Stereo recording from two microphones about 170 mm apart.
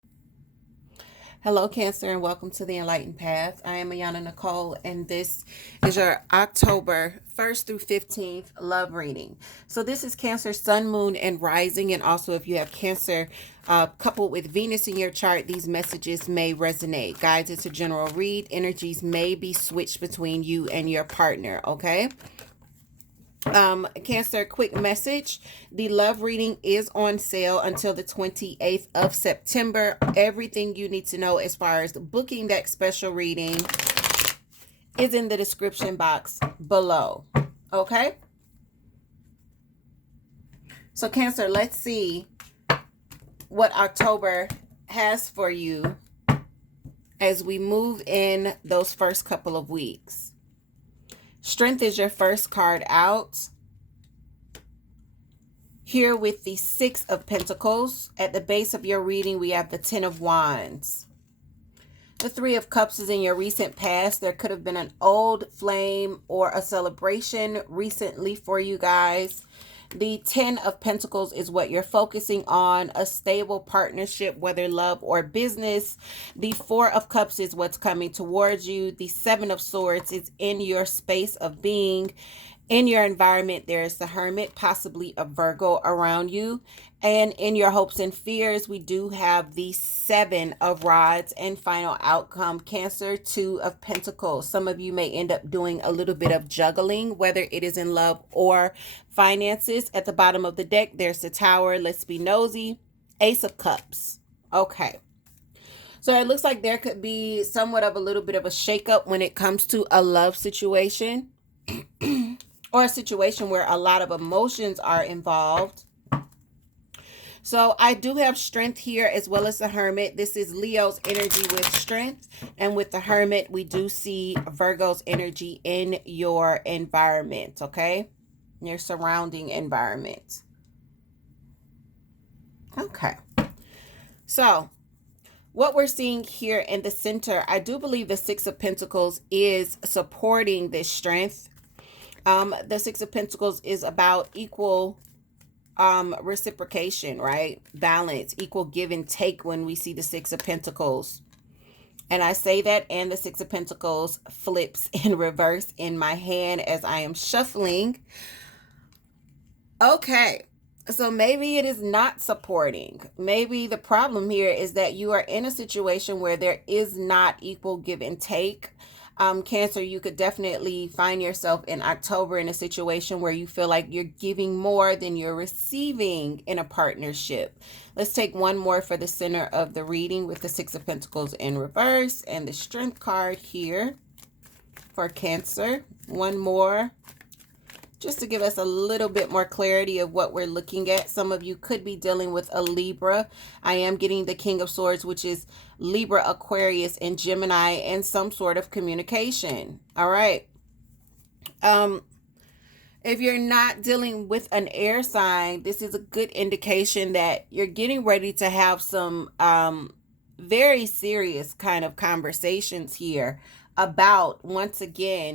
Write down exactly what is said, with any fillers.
Hello, Cancer, and welcome to the Enlightened Path. I am Ayana Nicole, and this is your October first through fifteenth love reading. So this is Cancer, Sun, Moon, and Rising, and also if you have Cancer uh, coupled with Venus in your chart, these messages may resonate. Guys, it's a general read. Energies may be switched between you and your partner, okay? Um, Cancer, quick message. The love reading is on sale until the twenty-eighth of September. Everything you need to know as far as booking that special reading is in the description box below. Okay? So Cancer, let's see what October has for you as we move in those first couple of weeks. Strength is your first card out. Here with the Six of Pentacles. At the base of your reading, we have the Ten of Wands. The Three of Cups is in your recent past. There could have been an old flame or a celebration recently for you guys. The Ten of Pentacles is what you're focusing on, a stable partnership, whether love or business. The Four of Cups is what's coming towards you. The Seven of Swords is in your space of being. In your environment, there is the Hermit, possibly a Virgo around you. And in your hopes and fears, we do have the Seven of Rods and final outcome, Cancer, Two of Pentacles. Some of you may end up doing a little bit of juggling, whether it is in love or finances. At the bottom of the deck, there's the Tower. Let's be nosy. Ace of Cups. Okay. So it looks like there could be somewhat of a little bit of a shakeup when it comes to a love situation or a situation where a lot of emotions are involved. So I do have Strength here as well as the Hermit. This is Leo's energy with Strength. And with the Hermit, we do see Virgo's energy in your environment, okay? Your surrounding environment. Okay. So what we're seeing here in the center, I do believe the Six of Pentacles is supporting this strength. Um, the Six of Pentacles is about equal um, reciprocation, right? Balance, equal give and take when we see the Six of Pentacles. And I say that, and the Six of Pentacles flips in reverse in my hand as I am shuffling. Okay, so maybe it is not supporting. Maybe the problem here is that you are in a situation where there is not equal give and take. Um, Cancer, you could definitely find yourself in October in a situation where you feel like you're giving more than you're receiving in a partnership. Let's take one more for the center of the reading with the Six of Pentacles in reverse and the Strength card here for Cancer. One more, just to give us a little bit more clarity of what we're looking at. Some of you could be dealing with a Libra. I am getting the King of Swords, which is Libra, Aquarius, and Gemini, and some sort of communication. All right. Um, if you're not dealing with an air sign, this is a good indication that you're getting ready to have some um, very serious kind of conversations here about, once again,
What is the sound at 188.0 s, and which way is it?
A woman's voice, 35° right (ahead or behind).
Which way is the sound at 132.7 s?
20° right (ahead or behind).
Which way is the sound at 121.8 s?
45° right (ahead or behind).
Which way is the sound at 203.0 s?
70° right (ahead or behind).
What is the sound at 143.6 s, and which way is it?
A woman's voice, 40° right (ahead or behind).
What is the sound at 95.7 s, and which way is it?
A woman's voice, 45° right (ahead or behind).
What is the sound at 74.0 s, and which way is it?
Speech, 50° right (ahead or behind).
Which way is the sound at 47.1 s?
50° right (ahead or behind).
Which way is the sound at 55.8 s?
35° right (ahead or behind).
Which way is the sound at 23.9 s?
45° right (ahead or behind).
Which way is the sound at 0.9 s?
40° right (ahead or behind).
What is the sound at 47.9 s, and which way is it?
Speech, 55° right (ahead or behind).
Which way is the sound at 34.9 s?
40° right (ahead or behind).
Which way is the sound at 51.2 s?
30° right (ahead or behind).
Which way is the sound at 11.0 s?
50° right (ahead or behind).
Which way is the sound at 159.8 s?
70° right (ahead or behind).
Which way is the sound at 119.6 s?
50° right (ahead or behind).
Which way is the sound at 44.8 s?
35° right (ahead or behind).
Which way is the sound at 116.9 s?
40° right (ahead or behind).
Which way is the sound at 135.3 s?
35° right (ahead or behind).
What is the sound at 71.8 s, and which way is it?
Speech, 30° right (ahead or behind).